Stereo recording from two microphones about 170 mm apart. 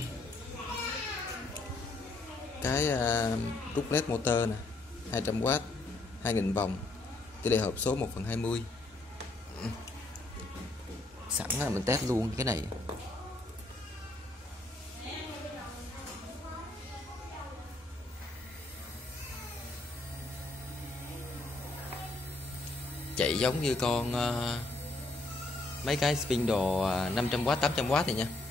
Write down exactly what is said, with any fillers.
Cái uh, rút led motor nè, hai trăm oát, hai nghìn vòng, tỷ lệ hộp số một phần hai mươi. Sẵn là mình test luôn cái này. Chạy giống như con uh, mấy cái spindle uh, năm trăm oát, tám trăm oát này nha.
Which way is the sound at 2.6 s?
15° left (ahead or behind).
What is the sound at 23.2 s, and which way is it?
A man's voice, 5° left (ahead or behind).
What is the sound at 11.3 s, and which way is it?
Speech, 10° right (ahead or behind).